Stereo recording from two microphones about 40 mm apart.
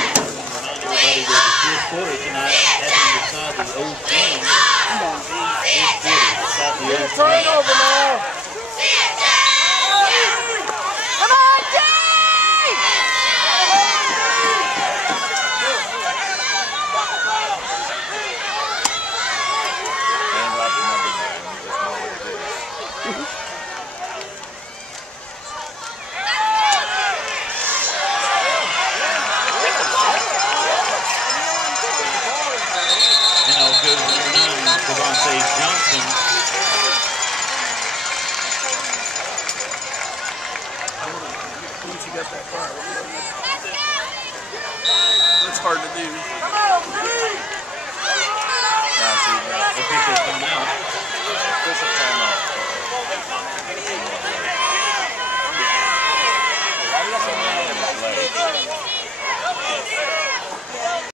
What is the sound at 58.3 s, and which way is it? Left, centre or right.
Run, right.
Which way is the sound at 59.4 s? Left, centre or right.
Centre.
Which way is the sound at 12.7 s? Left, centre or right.
Right.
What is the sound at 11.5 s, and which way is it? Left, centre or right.
Crowd, right.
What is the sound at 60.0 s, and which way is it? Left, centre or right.
Run, right.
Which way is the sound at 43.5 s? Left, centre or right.
Right.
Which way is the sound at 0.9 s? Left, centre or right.
Right.